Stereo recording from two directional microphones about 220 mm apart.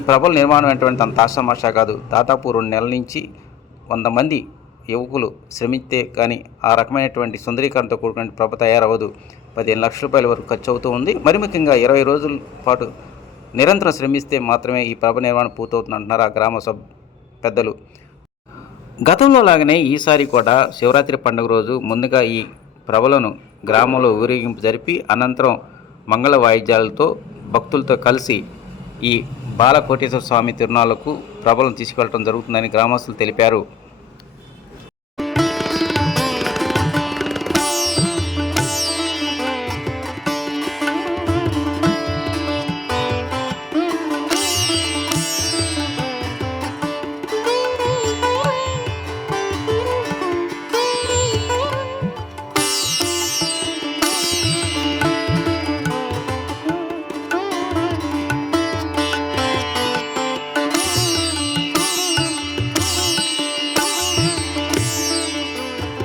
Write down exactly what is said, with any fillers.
ప్రభల నిర్మాణం అనేటువంటి అంత ఆషామాషా కాదు. దాదాపు రెండు నెలల నుంచి వంద మంది యువకులు శ్రమిస్తే కానీ ఆ రకమైనటువంటి సుందరీకరణతో కూడుకున్న ప్రభ తయారవ్వదు. పదిహేను లక్షల రూపాయల వరకు ఖర్చు అవుతూ ఉంది. మరి ముఖ్యంగా ఇరవై రోజుల పాటు నిరంతరం శ్రమిస్తే మాత్రమే ఈ ప్రభ నిర్మాణం పూర్తవుతుంది అంటున్నారు ఆ గ్రామ సబ్ పెద్దలు. గతంలో లాగానే ఈసారి కూడా శివరాత్రి పండుగ రోజు ముందుగా ఈ ప్రభలను గ్రామంలో ఊరేగింపు జరిపి అనంతరం మంగళ వాయిద్యాలతో భక్తులతో కలిసి ఈ బాలకోటేశ్వర స్వామి తిరునాళ్లకు ప్రభలను తీసుకెళ్లడం జరుగుతుందని గ్రామస్తులు తెలిపారు.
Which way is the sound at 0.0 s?
15° left (ahead or behind).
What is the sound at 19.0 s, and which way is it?
Speech, 25° left (ahead or behind).